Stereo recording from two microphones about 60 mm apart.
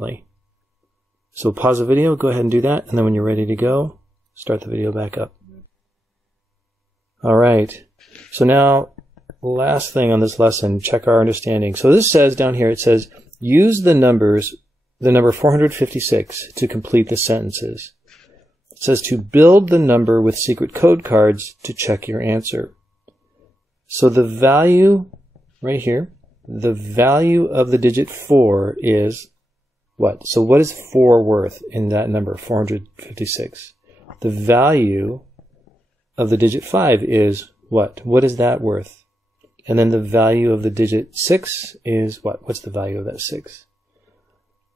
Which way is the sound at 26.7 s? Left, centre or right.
Right.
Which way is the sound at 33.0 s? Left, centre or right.
Right.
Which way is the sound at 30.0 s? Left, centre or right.
Right.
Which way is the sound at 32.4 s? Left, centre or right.
Right.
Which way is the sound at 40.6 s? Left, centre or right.
Right.